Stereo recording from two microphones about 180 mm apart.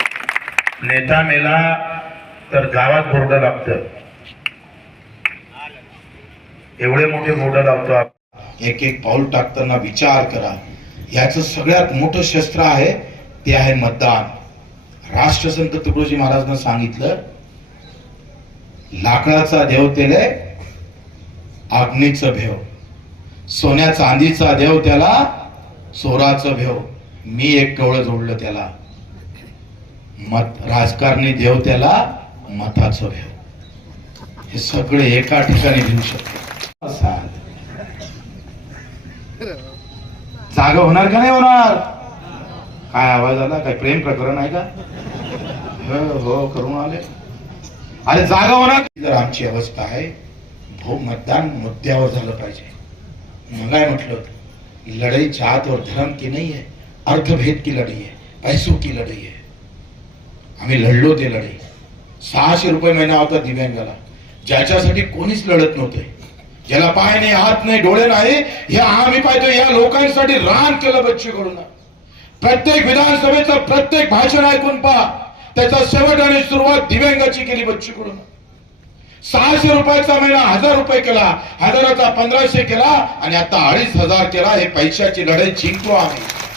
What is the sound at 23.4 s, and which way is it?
Speech, 55° left (ahead or behind).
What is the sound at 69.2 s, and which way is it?
A man's voice, 60° left (ahead or behind).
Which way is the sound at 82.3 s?
55° left (ahead or behind).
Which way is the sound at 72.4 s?
60° left (ahead or behind).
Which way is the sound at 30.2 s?
55° left (ahead or behind).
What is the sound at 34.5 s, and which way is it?
Speech, 55° left (ahead or behind).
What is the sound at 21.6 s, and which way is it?
A man's voice, 55° left (ahead or behind).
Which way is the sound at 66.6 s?
60° left (ahead or behind).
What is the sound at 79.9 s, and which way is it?
A man's voice, 60° left (ahead or behind).